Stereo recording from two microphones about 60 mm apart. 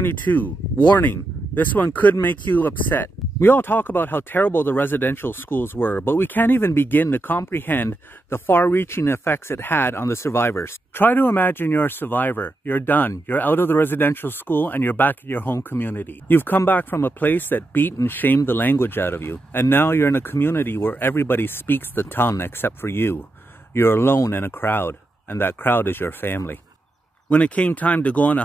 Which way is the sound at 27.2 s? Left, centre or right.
Left.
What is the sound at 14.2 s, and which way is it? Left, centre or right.
Speech, left.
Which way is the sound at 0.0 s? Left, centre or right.
Left.